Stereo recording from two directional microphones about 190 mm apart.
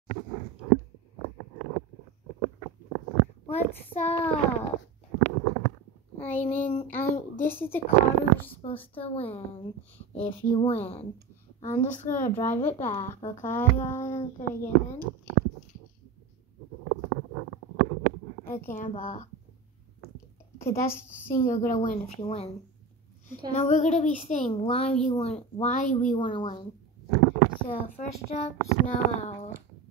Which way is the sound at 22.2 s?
30° left (ahead or behind).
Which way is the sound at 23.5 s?
40° left (ahead or behind).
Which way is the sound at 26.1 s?
25° left (ahead or behind).